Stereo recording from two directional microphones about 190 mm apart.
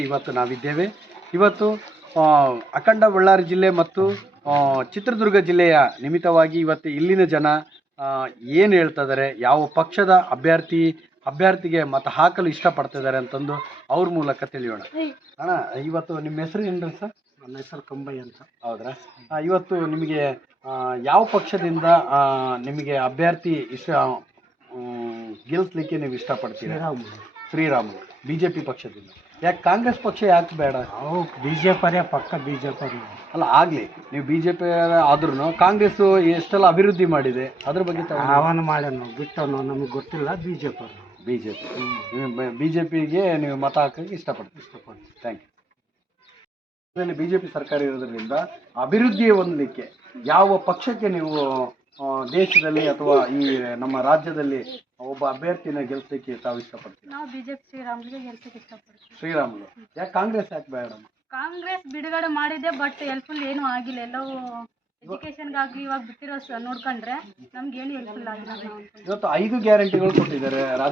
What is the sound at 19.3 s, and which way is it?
Speech, 5° right (ahead or behind).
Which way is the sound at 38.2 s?
15° left (ahead or behind).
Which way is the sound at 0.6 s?
Centre (ahead or behind).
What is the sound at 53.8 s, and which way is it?
Speech, centre (ahead or behind).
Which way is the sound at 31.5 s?
15° left (ahead or behind).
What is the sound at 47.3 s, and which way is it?
Speech, centre (ahead or behind).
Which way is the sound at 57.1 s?
10° left (ahead or behind).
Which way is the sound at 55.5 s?
10° right (ahead or behind).